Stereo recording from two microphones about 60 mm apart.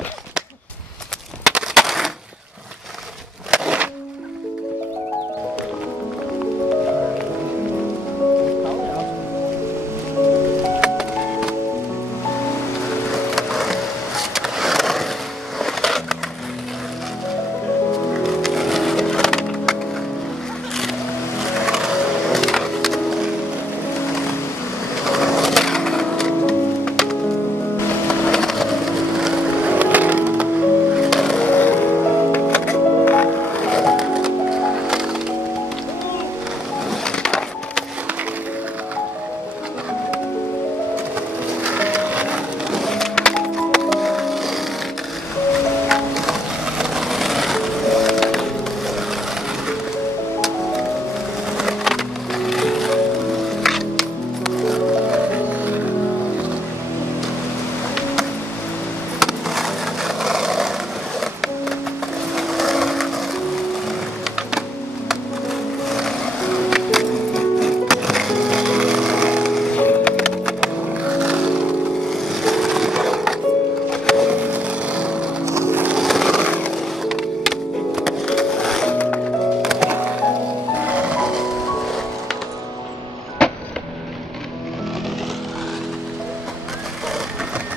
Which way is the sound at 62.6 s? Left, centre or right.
Centre.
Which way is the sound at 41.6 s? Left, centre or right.
Right.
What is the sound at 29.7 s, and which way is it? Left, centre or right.
Wood, right.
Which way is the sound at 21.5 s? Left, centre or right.
Centre.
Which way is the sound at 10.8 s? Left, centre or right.
Centre.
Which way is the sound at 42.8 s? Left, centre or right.
Centre.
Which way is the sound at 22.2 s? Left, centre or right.
Centre.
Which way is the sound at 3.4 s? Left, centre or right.
Centre.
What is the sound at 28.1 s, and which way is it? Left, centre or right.
Vehicle, centre.